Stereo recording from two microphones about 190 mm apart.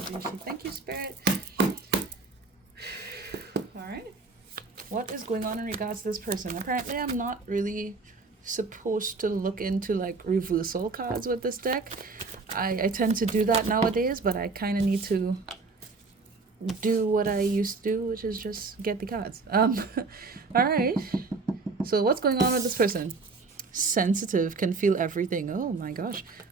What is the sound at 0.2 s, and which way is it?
Speech, 50° right (ahead or behind).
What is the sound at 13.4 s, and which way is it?
Speech, 40° right (ahead or behind).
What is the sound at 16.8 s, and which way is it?
Speech, 45° right (ahead or behind).